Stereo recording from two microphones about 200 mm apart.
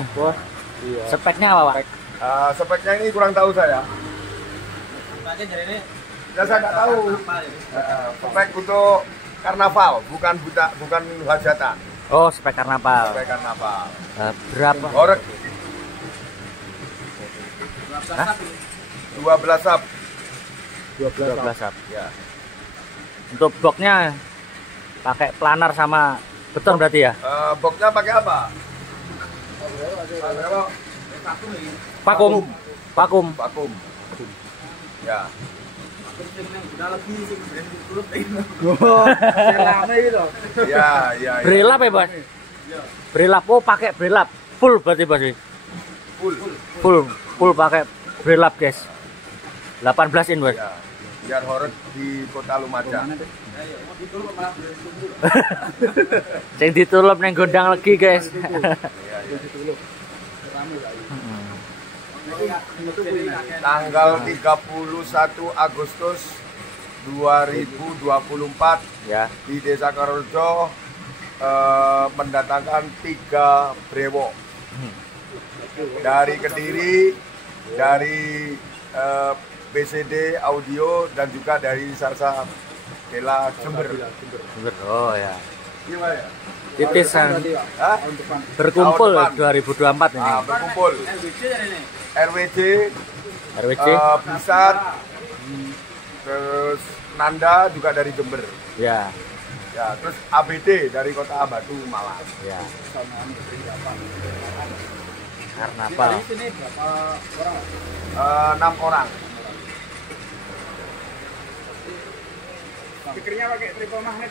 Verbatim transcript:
Wah, iya. Speknya apa, Pak? Uh, speknya ini kurang tahu saya. Speknya dari ini? Ya saya nggak tahu. Uh, spek untuk karnaval, bukan buta, bukan hajatan. Oh, spek karnaval. Spek karnaval. Uh, berapa? Horek. dua belas sub. dua belas sub. Ya. Untuk boxnya pakai planar sama beton berarti ya? Uh, boxnya pakai apa? Vakum. Vakum. Vakum. Ya. Ya, ya. Brelap ya, Bos? Brelap. Oh, pakai brelap. Full berarti, Bos. Full. Full. Full pakai brelap, guys. delapan belas in, Bos. Ya. Biar horek di Kota Lumajang. Sing ditulup neng gondang lagi, guys. Tanggal tiga puluh satu Agustus dua ribu dua puluh empat ya, di Desa Karorejo eh, mendatangkan tiga brewok dari Kediri, dari eh, B C D Audio, dan juga dari Sarsa Bela Jember. Jember. Oh ya. Gimana ya? Titisan berkumpul dua ribu dua puluh empat ini. Ah, berkumpul. R W C, R W C, uh, Bisat, terus Nanda juga dari Jember. Ya. Ya, terus A B D dari Kota Batu Malang. Ya. Karnaval. Uh, enam orang. Pikirnya pakai triple magnet.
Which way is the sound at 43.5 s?
5° left (ahead or behind).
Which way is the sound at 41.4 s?
25° left (ahead or behind).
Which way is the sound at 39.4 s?
40° right (ahead or behind).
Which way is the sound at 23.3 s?
5° left (ahead or behind).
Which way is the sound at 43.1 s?
20° left (ahead or behind).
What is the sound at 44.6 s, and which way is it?
Speech, 25° left (ahead or behind).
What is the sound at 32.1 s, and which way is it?
Speech, 25° left (ahead or behind).